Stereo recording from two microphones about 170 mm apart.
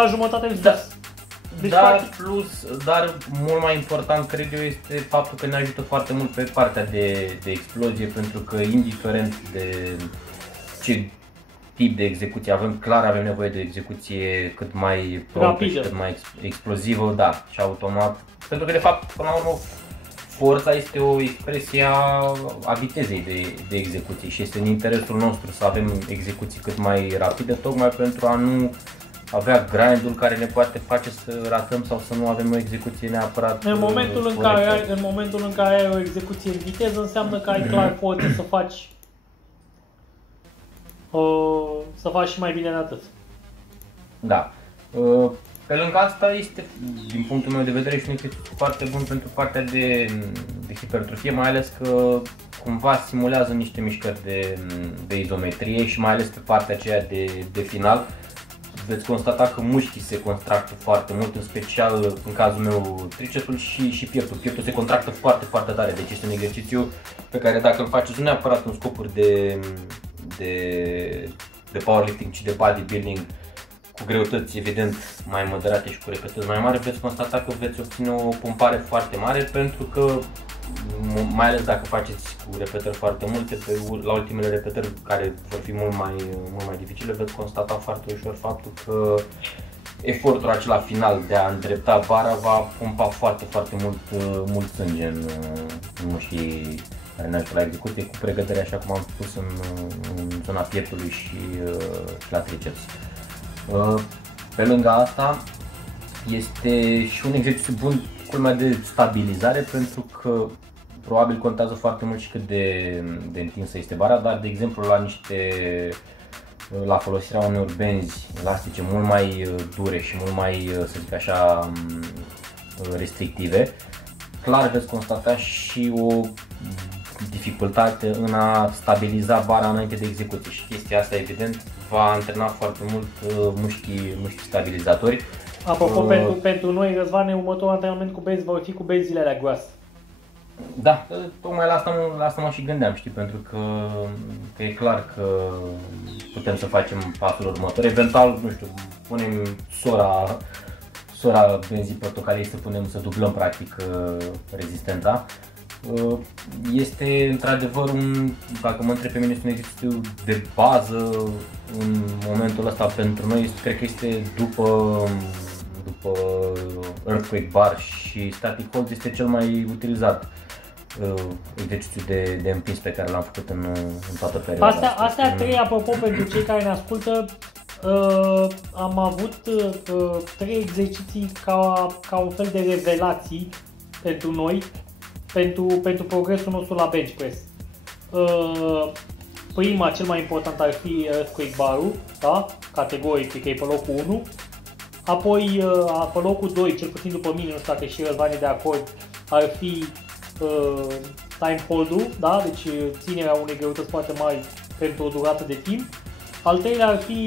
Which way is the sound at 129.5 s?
Centre (ahead or behind).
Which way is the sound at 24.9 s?
Centre (ahead or behind).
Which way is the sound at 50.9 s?
15° right (ahead or behind).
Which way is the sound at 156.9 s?
20° right (ahead or behind).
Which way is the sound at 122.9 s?
15° right (ahead or behind).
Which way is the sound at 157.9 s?
Centre (ahead or behind).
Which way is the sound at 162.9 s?
Centre (ahead or behind).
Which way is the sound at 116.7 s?
20° right (ahead or behind).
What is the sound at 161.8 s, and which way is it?
Music, centre (ahead or behind).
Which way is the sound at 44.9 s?
20° right (ahead or behind).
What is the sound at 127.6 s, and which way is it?
Speech, 10° right (ahead or behind).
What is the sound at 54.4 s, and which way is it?
Speech, centre (ahead or behind).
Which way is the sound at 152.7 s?
20° right (ahead or behind).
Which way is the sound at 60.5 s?
Centre (ahead or behind).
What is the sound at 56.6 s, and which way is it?
Speech, centre (ahead or behind).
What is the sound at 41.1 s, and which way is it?
Speech, centre (ahead or behind).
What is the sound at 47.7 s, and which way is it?
Speech, 20° right (ahead or behind).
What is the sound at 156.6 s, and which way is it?
Speech, centre (ahead or behind).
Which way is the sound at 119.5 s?
Centre (ahead or behind).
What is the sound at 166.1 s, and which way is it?
Music, centre (ahead or behind).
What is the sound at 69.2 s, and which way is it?
Speech, centre (ahead or behind).